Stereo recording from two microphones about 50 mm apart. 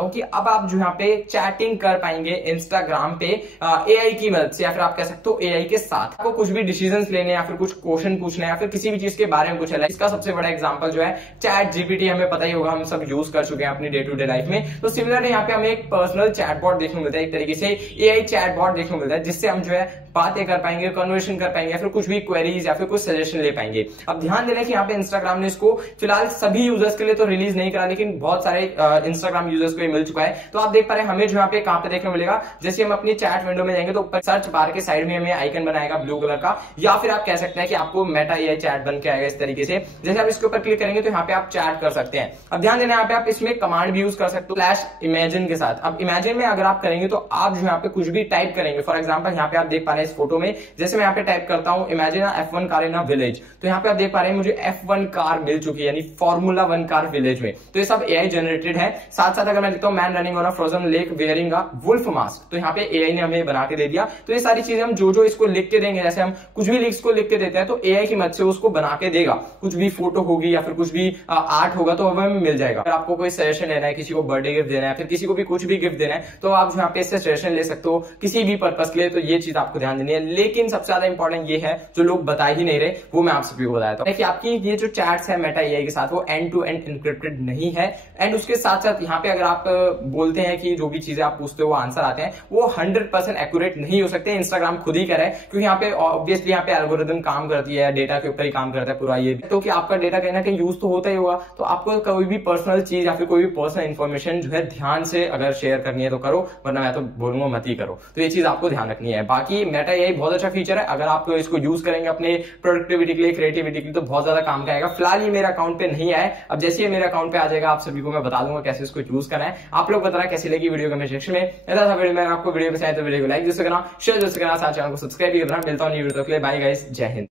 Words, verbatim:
कि अब आप जो यहाँ पे चैटिंग कर पाएंगे इंस्टाग्राम पे एआई की मदद से, या फिर आप कह सकते हो एआई के साथ। आपको कुछ भी डिसीजंस लेने या फिर कुछ क्वेश्चन पूछना है या फिर किसी भी चीज के बारे में कुछ है, इसका सबसे बड़ा एग्जांपल जो है चैट जीपीटी, हमें पता ही होगा, हम सब यूज कर चुके हैं अपनी डे टू डे लाइफ में। तो सिमिलर यहाँ पे हमें एक पर्सनल चैटबॉट देखने को मिलता है, एक तरीके से एआई चैटबॉट देखने को मिलता है, जिससे हम जो है बातें कर पाएंगे, कन्वर्सेशन कर पाएंगे, या फिर कुछ भी क्वेरीज या फिर कुछ सजेशन ले पाएंगे। अब ध्यान देना कि यहाँ पे इंस्टाग्राम ने इसको फिलहाल सभी यूजर्स के लिए तो रिलीज नहीं करा, लेकिन बहुत सारे इंस्टाग्राम यूजर्स को ये मिल चुका है। तो आप देख पा रहे हैं हमें जो यहाँ पे कहां पे देखने को मिलेगा, जैसे हम अपनी चैट विंडो में जाएंगे तो ऊपर सर्च बार के साइड में हमें आइकन बनाएगा ब्लू कलर का, या फिर आप कह सकते हैं कि आपको मेटा एआई चैट बन के आएगा इस तरीके से। जैसे आप इसके ऊपर क्लिक करेंगे तो यहाँ पे आप चैट कर सकते हैं। अब ध्यान देना यहाँ पे आप इसमें कमांड भी यूज कर सकते हो स्लैश इमेजिन के साथ। अब इमेजिन में अगर आप करेंगे तो आप जो यहाँ पे कुछ भी टाइप करेंगे, फॉर एग्जाम्पल यहाँ पे आप देख पा रहे हैं इस फोटो में, जैसे मैं यहाँ पे टाइप करता हूं imagine F one car in a village, तो यहाँ पे आप देख पा रहे हैं मुझे एफ वन कार मिल चुकी है, यानी फॉर्मूला वन कार विलेज में। तो ये सब एआई जनरेटेड है। साथ साथ अगर मैं लिखता हूं man running on a frozen lake wearing a wolf mask, तो यहाँ पे एआई ने हमें बना के दे दिया। तो ये सारी चीजें हम जो जो इसको लिख के देंगे, जैसे हम कुछ भी लिख को लिख के देते हैं तो एआई की मदद से उसको बना के देगा। कुछ भी फोटो होगी या फिर कुछ भी आर्ट होगा तो हमें मिल जाएगा। अगर आपको कोई सजेशन लेना है, किसी को बर्थडे गिफ्ट देना है, फिर किसी को भी कुछ भी गिफ्ट देना है, तो आप यहाँ पे इससे सजेशन ले सकते हो किसी भी पर्पज के लिए। तो ये चीज आपको ध्यान देनी है। लेकिन सबसे ज्यादा इंपॉर्टेंट ये है जो लोग बता ही नहीं रहे, वो मैं आप सभी को बताया था कि आपकी ये जो चैट्स है मेटा एआई के साथ, वो एंड टू एंड इनक्रिप्टेड नहीं है। एंड उसके साथ साथ यहाँ पे अगर आप बोलते हैं कि जो भी चीजें आप पूछते हो वो आंसर आते हैं, वो हंड्रेड परसेंट एक्यूरेट नहीं हो सकते। इंस्टाग्राम खुद ही करे, क्योंकि यहाँ पे ऑब्वियसली यहाँ पे एल्गोरिथम काम करती है, डेटा के ऊपर ही काम करता है पूरा ये, तो कि आपका डेटा कहीं ना कहीं यूज तो होता ही होगा। तो आपको कोई भी पर्सनल चीज या फिर कोई भी पर्सनल इन्फॉर्मेशन जो है ध्यान से अगर शेयर करनी है तो करो, वरना मैं तो बोलूंगा मत ही करो। तो ये चीज आपको ध्यान रखनी है। बाकी मेटा एआई बहुत अच्छा फीचर है, अगर आप इसको यूज करेंगे अपने प्रोडक्टिविटी के लिए, क्रिएटिविटी के लिए, तो बहुत ज्यादा काम का आएगा। फिलहाल ये मेरे अकाउंट पे नहीं आया, अब जैसे ये मेरे अकाउंट पे आ जाएगा आप सभी को मैं बता दूंगा कैसे इसको यूज करना है। आप लोग बताना कैसी लगी वीडियो कमेंट सेक्शन में। ऐसा था वीडियो में, आपको वीडियो पसंद आए तो वीडियो को लाइक जरूर करना, शेयर जरूर करना, साथ चैनल को सब्सक्राइब भी करना। मिलता हूं न्यू वीडियो के लिए। बाय गाइस, जय हिंद।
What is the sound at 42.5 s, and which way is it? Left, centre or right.
Speech, right.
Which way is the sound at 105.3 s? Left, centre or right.
Right.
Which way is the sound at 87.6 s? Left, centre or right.
Right.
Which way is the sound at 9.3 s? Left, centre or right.
Right.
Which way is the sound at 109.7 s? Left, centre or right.
Right.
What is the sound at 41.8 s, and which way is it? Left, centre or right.
A man's voice, right.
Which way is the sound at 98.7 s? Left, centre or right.
Right.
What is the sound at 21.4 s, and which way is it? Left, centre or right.
A man's voice, right.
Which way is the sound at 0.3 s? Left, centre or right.
Right.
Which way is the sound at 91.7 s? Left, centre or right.
Right.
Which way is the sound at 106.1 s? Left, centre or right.
Right.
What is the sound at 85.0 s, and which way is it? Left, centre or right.
Speech, right.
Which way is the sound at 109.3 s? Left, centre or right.
Right.